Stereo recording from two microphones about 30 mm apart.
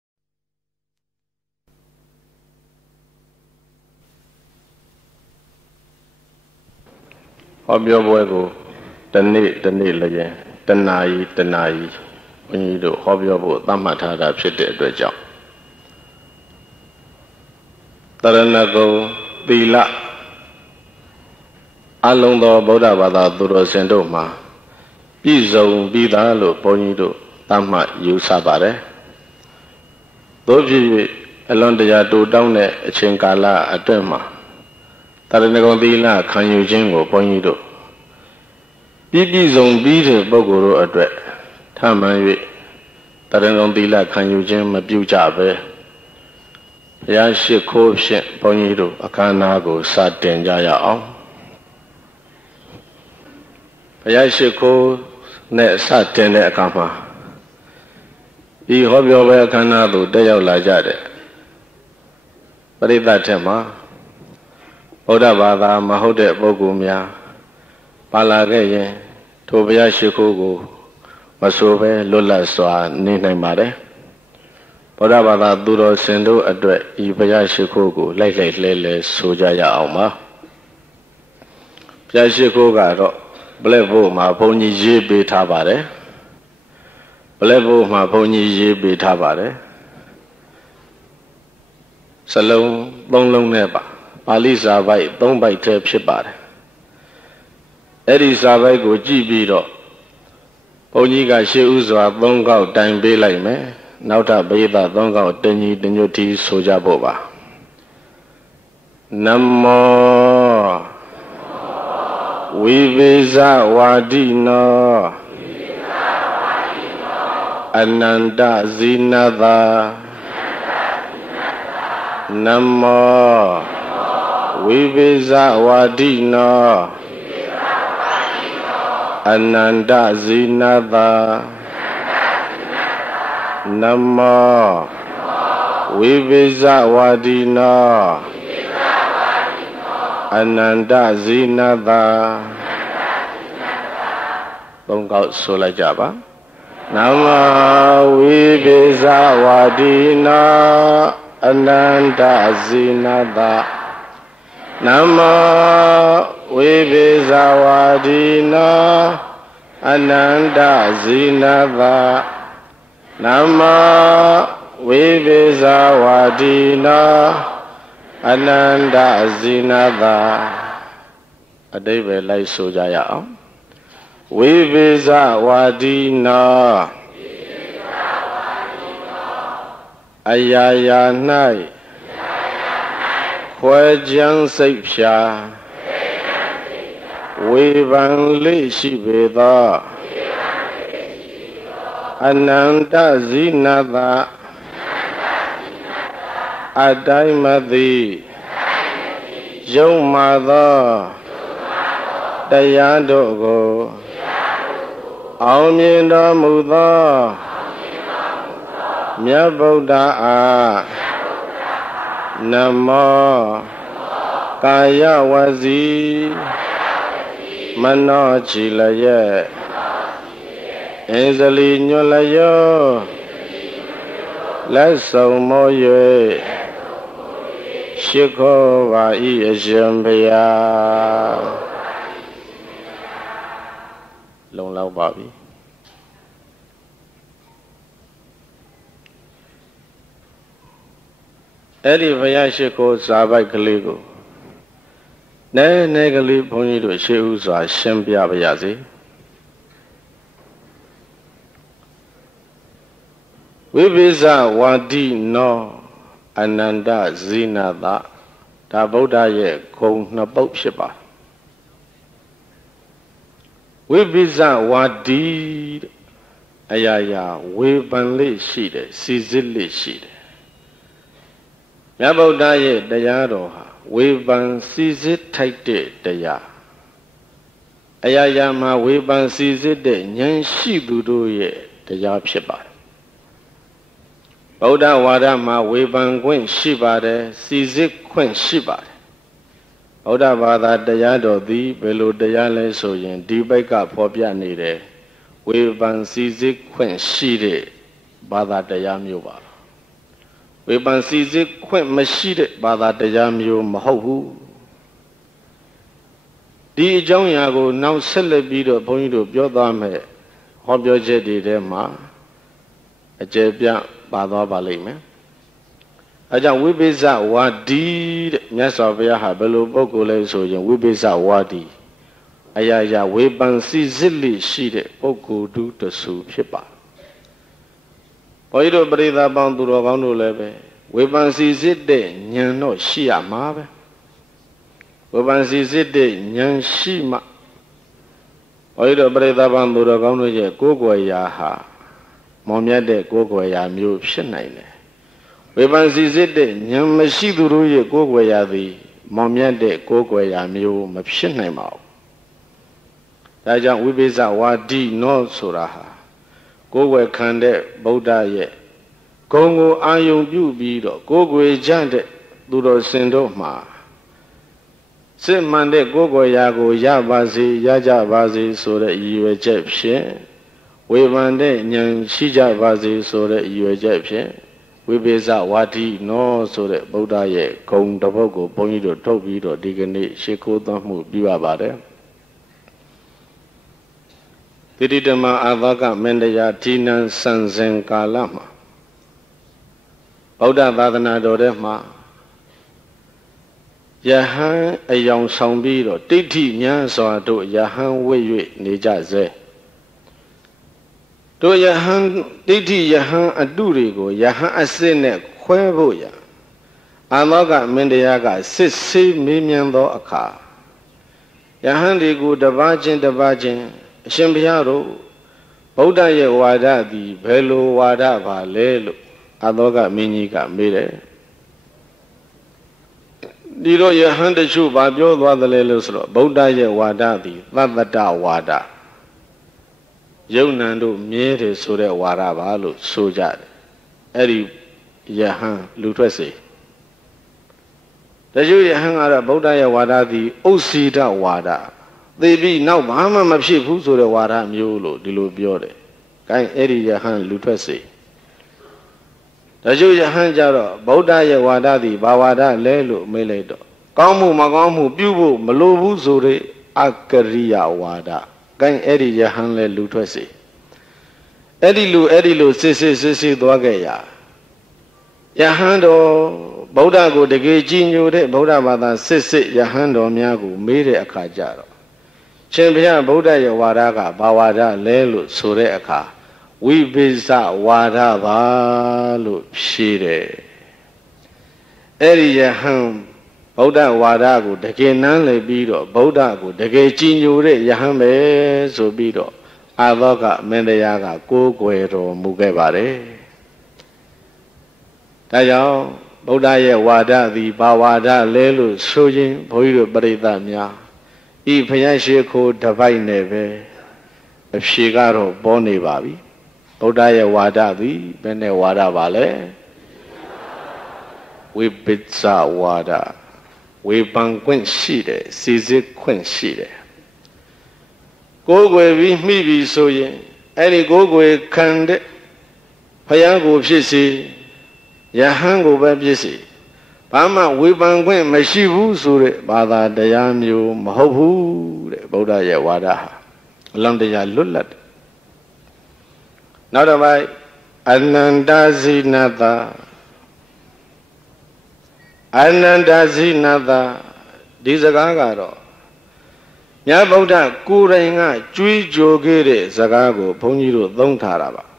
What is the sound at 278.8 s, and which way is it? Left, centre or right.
Speech, right.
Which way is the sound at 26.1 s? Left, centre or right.
Right.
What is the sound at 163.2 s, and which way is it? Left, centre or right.
Mantra, right.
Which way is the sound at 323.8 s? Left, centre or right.
Centre.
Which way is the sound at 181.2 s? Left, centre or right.
Right.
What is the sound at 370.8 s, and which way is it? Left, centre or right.
A man's voice, right.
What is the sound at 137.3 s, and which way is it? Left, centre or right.
Speech, right.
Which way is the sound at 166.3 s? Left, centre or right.
Right.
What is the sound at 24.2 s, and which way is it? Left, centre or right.
Speech, centre.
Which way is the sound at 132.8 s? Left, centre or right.
Right.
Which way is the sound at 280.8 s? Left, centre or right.
Right.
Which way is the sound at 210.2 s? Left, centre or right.
Right.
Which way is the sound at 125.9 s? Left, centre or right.
Right.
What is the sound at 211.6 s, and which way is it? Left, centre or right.
Crowd, right.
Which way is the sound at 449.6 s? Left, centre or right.
Centre.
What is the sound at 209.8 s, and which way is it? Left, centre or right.
A man's voice, right.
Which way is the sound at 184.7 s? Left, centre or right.
Right.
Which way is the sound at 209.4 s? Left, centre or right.
Right.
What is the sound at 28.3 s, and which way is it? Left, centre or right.
Speech, right.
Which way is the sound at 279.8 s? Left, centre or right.
Right.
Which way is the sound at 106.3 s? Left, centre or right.
Right.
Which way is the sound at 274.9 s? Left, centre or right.
Right.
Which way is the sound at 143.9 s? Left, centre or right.
Right.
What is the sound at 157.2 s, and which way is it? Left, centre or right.
Mantra, right.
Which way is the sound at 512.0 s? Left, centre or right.
Right.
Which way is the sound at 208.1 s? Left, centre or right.
Right.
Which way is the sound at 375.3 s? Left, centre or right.
Centre.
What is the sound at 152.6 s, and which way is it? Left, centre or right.
Mantra, right.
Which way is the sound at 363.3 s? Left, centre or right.
Centre.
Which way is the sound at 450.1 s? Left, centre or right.
Right.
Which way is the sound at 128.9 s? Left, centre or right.
Right.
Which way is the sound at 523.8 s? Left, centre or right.
Centre.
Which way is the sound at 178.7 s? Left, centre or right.
Right.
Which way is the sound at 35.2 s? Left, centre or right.
Right.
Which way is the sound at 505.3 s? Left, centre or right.
Right.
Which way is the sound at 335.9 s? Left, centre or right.
Right.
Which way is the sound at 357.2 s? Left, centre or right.
Centre.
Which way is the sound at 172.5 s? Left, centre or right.
Right.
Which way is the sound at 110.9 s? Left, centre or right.
Right.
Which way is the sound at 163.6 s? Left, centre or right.
Right.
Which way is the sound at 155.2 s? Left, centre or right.
Right.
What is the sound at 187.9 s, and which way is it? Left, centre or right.
A man's voice, right.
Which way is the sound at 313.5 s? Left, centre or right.
Right.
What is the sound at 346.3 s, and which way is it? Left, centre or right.
A man's voice, right.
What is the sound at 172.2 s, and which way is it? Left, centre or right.
Speech, right.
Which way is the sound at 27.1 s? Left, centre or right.
Right.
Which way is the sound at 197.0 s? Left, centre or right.
Right.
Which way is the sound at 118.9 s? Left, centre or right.
Right.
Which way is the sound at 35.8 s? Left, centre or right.
Right.